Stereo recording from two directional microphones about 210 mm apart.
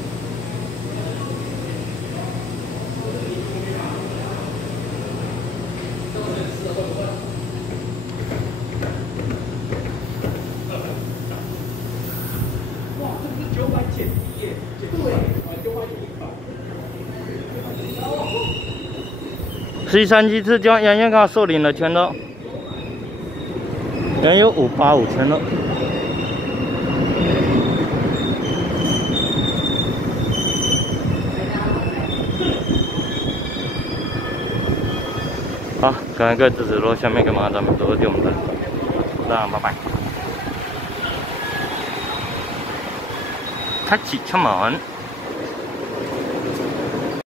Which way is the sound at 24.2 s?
20° right (ahead or behind).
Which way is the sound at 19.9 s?
Centre (ahead or behind).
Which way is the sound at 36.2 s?
Centre (ahead or behind).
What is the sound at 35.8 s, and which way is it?
Speech, 15° right (ahead or behind).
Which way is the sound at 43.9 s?
5° right (ahead or behind).